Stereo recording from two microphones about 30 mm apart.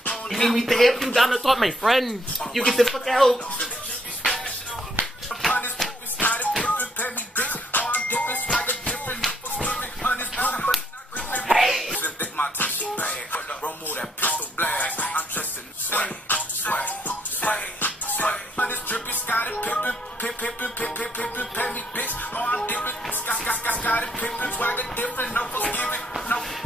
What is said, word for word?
You need me to help you down to talk, my friend? You get the fuck out.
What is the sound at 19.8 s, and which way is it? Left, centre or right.
Music, left.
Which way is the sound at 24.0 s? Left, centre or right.
Left.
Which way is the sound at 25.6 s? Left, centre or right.
Left.